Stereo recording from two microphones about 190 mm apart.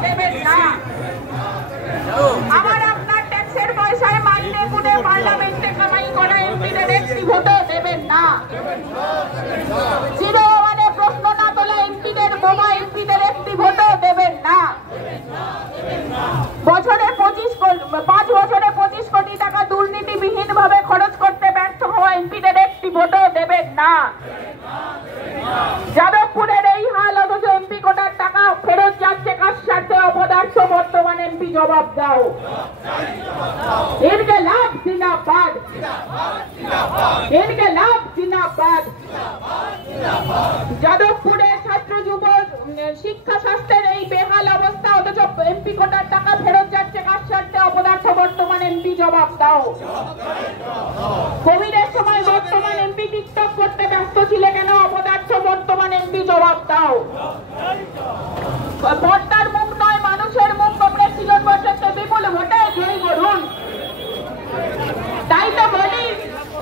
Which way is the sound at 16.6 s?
15° right (ahead or behind).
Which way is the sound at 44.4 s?
55° left (ahead or behind).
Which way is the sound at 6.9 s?
25° right (ahead or behind).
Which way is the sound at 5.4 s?
20° right (ahead or behind).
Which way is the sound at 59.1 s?
30° left (ahead or behind).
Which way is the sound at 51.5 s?
45° left (ahead or behind).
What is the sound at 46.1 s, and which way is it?
Music, 50° left (ahead or behind).